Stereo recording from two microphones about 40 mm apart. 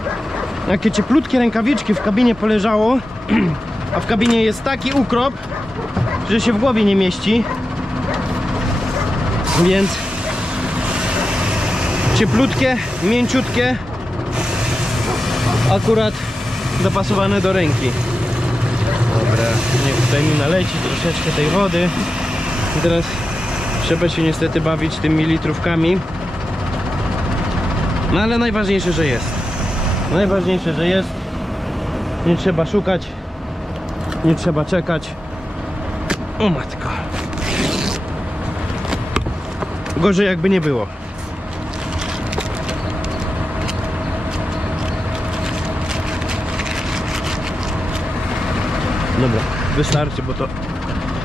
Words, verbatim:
Jakie cieplutkie rękawiczki w kabinie poleżało. A w kabinie jest taki ukrop, że się w głowie nie mieści. Więc cieplutkie, mięciutkie, akurat dopasowane do ręki. Dobra, niech tutaj mi naleci troszeczkę tej wody. I teraz trzeba się niestety bawić tymi litrówkami. No ale najważniejsze, że jest. Najważniejsze, że jest. Nie trzeba szukać. Nie trzeba czekać. O matko. Gorzej jakby nie było. Dobra, wystarczy, bo to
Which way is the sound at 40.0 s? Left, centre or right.
Centre.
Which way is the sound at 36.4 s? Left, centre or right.
Centre.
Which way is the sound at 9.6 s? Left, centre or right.
Centre.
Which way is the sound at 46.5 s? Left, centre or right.
Centre.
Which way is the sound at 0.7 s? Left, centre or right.
Centre.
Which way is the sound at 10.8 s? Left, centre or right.
Right.